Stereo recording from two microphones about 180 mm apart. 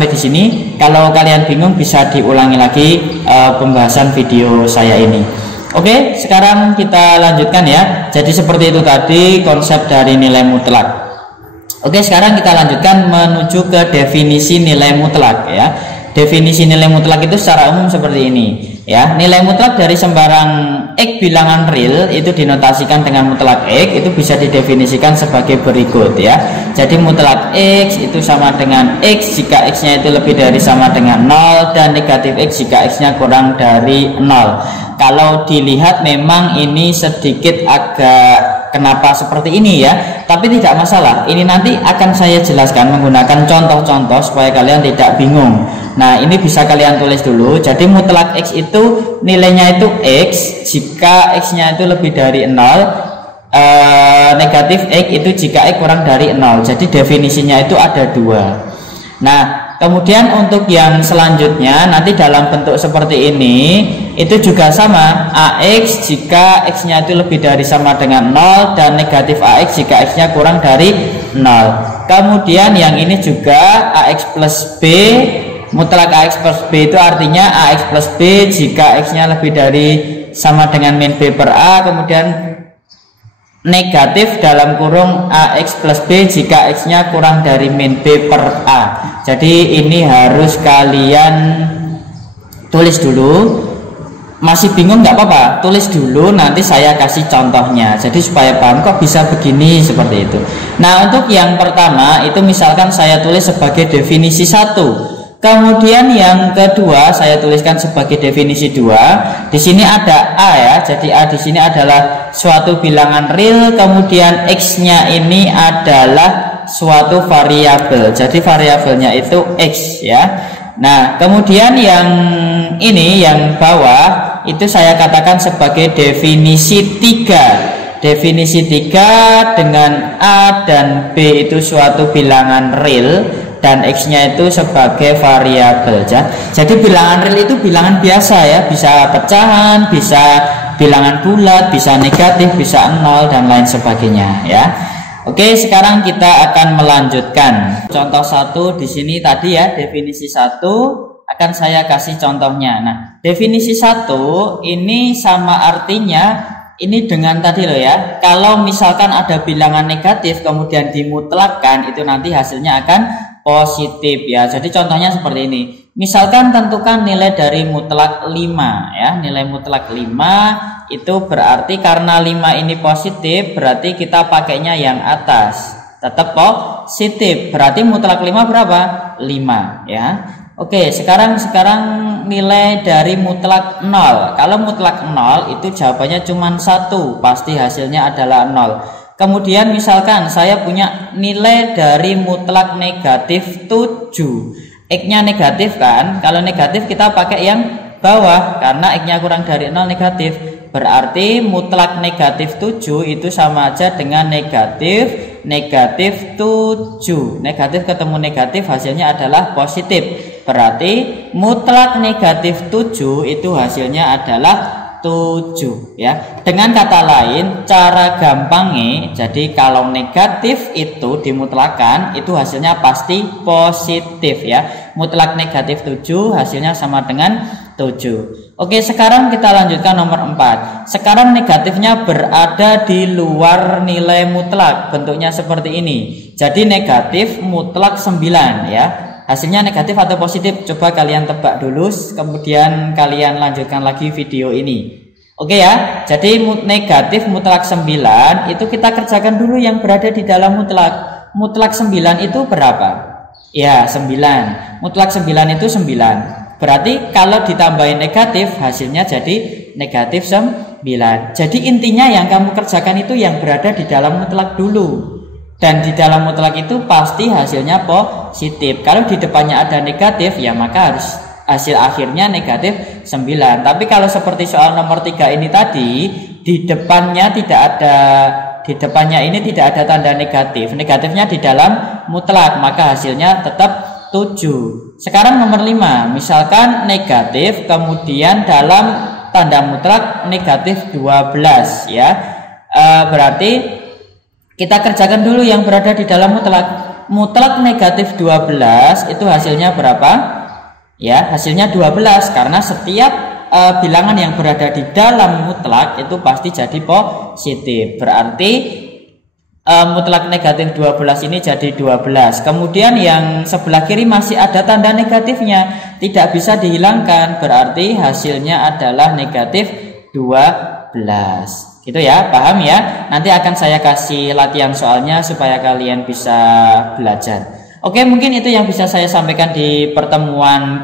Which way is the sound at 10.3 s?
35° right (ahead or behind).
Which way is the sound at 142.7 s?
30° right (ahead or behind).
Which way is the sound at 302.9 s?
35° right (ahead or behind).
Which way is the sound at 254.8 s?
35° right (ahead or behind).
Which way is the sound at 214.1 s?
35° right (ahead or behind).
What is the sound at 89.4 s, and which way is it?
Speech, centre (ahead or behind).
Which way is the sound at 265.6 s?
30° right (ahead or behind).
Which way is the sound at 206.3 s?
30° right (ahead or behind).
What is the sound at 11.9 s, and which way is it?
A man's voice, 35° right (ahead or behind).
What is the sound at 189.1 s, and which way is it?
Mantra, 35° right (ahead or behind).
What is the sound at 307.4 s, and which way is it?
A man's voice, 30° right (ahead or behind).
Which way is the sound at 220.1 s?
30° right (ahead or behind).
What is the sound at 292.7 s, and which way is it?
A man's voice, 35° right (ahead or behind).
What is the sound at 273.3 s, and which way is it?
A man's voice, 30° right (ahead or behind).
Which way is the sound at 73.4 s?
35° right (ahead or behind).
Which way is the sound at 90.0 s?
35° right (ahead or behind).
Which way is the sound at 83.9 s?
35° right (ahead or behind).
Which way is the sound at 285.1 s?
35° right (ahead or behind).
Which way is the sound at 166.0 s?
30° right (ahead or behind).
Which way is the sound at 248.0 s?
30° right (ahead or behind).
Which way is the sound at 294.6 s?
30° right (ahead or behind).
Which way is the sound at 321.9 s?
35° right (ahead or behind).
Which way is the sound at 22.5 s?
30° right (ahead or behind).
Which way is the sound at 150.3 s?
35° right (ahead or behind).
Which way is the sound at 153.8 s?
35° right (ahead or behind).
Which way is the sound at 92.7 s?
30° right (ahead or behind).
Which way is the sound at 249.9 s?
35° right (ahead or behind).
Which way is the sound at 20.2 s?
35° right (ahead or behind).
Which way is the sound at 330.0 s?
30° right (ahead or behind).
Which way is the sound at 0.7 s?
35° right (ahead or behind).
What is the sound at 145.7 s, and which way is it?
A man's voice, 35° right (ahead or behind).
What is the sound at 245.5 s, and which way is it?
A man's voice, 35° right (ahead or behind).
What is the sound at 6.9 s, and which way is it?
A man's voice, 35° right (ahead or behind).